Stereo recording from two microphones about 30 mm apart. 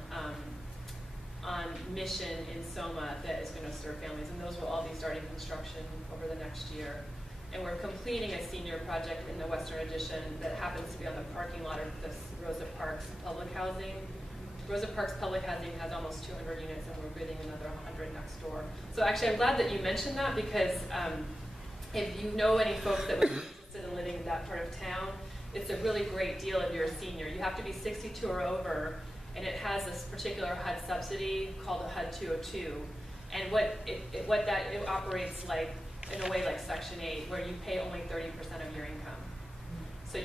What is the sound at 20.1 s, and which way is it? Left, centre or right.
A woman's voice, centre.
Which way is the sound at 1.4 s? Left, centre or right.
Centre.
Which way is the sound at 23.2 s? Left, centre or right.
Centre.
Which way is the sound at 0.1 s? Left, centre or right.
Centre.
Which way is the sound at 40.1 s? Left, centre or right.
Centre.